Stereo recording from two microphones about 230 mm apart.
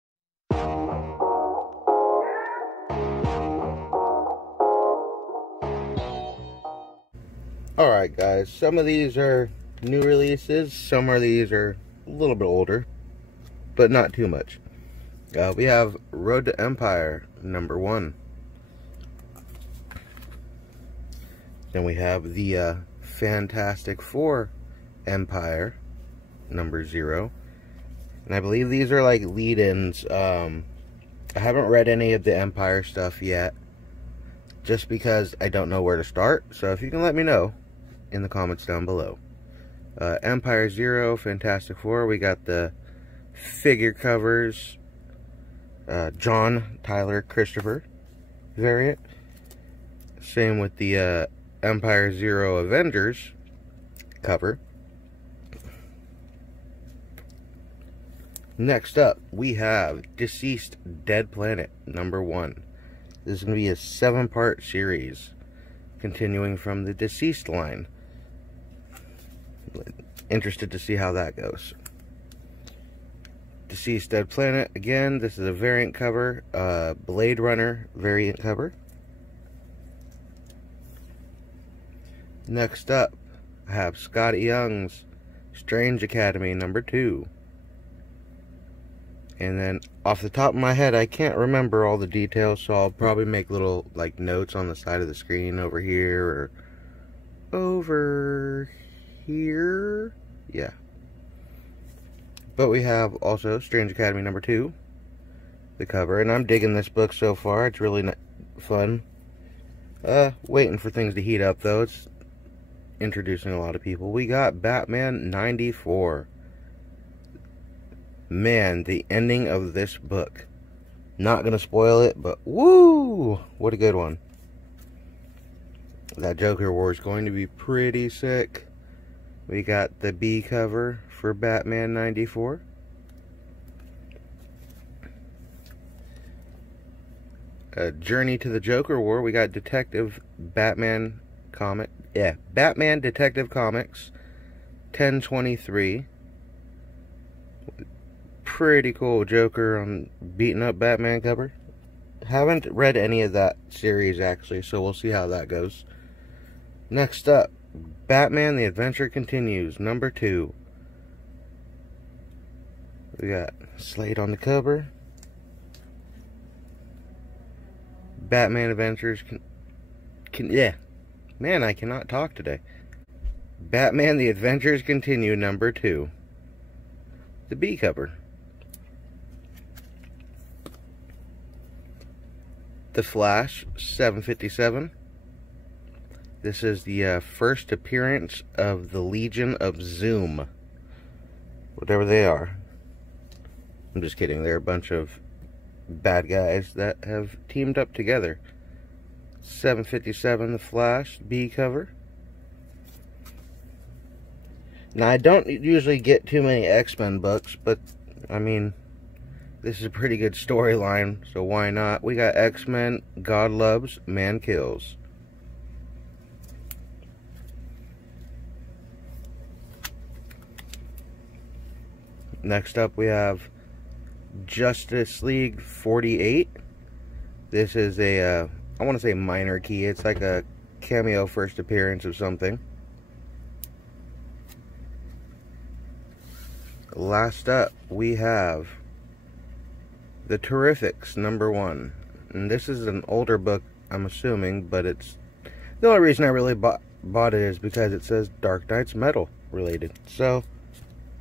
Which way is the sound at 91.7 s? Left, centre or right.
Centre.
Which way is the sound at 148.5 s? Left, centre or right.
Centre.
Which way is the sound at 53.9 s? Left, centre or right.
Centre.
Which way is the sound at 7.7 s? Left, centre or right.
Left.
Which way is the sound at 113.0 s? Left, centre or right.
Centre.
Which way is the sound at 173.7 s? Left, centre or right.
Centre.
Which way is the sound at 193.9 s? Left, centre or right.
Left.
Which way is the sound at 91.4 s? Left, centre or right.
Centre.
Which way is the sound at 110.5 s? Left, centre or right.
Centre.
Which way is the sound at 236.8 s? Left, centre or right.
Centre.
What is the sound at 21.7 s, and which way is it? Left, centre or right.
Speech, left.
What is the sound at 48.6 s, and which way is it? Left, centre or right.
Speech, centre.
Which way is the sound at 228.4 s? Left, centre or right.
Centre.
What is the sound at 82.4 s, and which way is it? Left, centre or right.
Speech, centre.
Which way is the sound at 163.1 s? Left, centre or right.
Centre.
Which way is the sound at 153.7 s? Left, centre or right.
Left.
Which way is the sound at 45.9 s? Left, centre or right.
Centre.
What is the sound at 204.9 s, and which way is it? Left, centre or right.
Speech, left.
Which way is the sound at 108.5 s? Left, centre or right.
Left.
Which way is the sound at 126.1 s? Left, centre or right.
Centre.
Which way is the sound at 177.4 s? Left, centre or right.
Centre.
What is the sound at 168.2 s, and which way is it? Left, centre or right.
Speech, centre.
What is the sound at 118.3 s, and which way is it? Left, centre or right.
Speech, centre.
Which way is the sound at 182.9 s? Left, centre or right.
Centre.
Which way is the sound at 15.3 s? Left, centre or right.
Left.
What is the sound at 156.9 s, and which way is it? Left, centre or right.
Speech, left.